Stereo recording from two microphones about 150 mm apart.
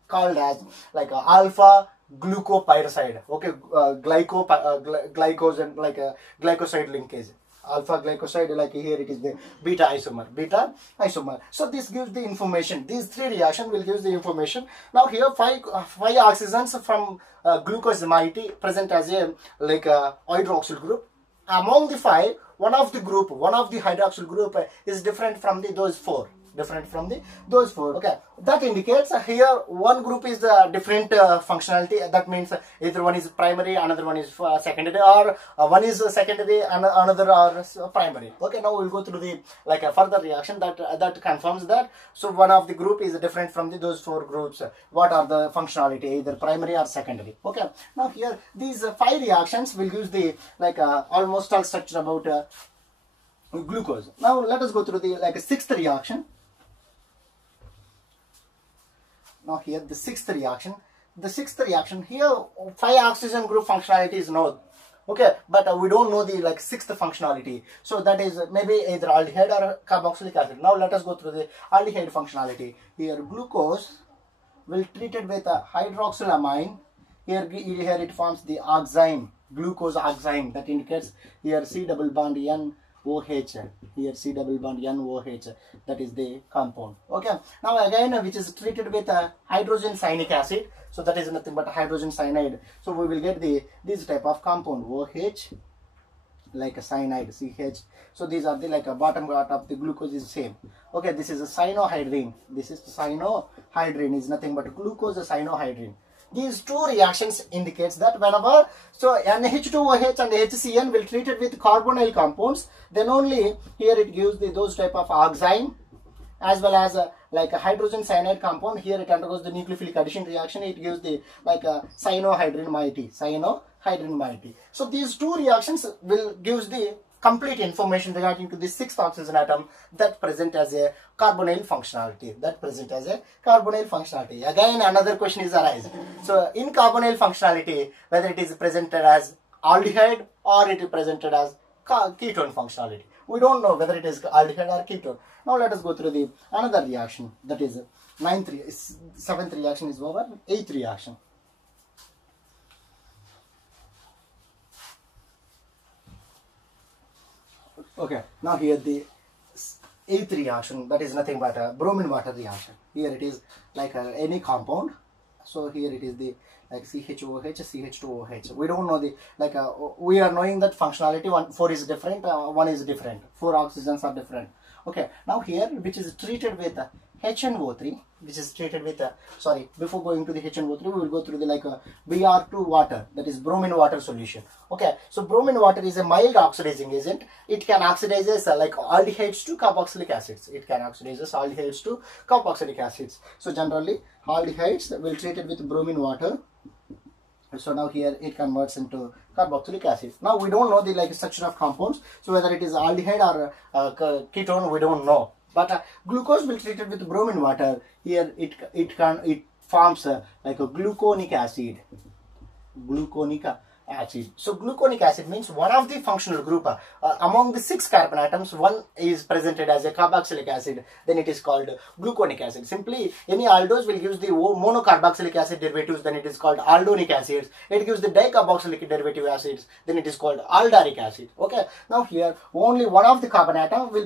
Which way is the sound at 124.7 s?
15° right (ahead or behind).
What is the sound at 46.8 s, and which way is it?
Speech, centre (ahead or behind).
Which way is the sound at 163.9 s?
15° right (ahead or behind).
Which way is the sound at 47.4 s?
10° right (ahead or behind).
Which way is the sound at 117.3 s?
10° right (ahead or behind).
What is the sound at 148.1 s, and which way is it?
Speech, 15° right (ahead or behind).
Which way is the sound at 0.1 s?
5° right (ahead or behind).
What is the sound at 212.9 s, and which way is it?
Speech, 5° left (ahead or behind).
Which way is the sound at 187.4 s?
10° right (ahead or behind).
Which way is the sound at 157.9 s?
Centre (ahead or behind).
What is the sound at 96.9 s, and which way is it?
Speech, centre (ahead or behind).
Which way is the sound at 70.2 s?
15° right (ahead or behind).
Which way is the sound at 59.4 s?
15° right (ahead or behind).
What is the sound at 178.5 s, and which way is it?
Speech, 25° right (ahead or behind).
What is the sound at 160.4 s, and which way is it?
Speech, 10° right (ahead or behind).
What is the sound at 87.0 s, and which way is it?
Speech, 15° right (ahead or behind).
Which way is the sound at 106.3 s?
15° right (ahead or behind).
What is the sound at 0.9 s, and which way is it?
Speech, 20° right (ahead or behind).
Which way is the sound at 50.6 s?
10° left (ahead or behind).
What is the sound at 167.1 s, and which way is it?
Speech, 15° right (ahead or behind).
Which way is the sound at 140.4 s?
10° right (ahead or behind).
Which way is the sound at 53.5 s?
10° right (ahead or behind).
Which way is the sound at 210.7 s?
5° right (ahead or behind).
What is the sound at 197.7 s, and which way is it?
Speech, 5° left (ahead or behind).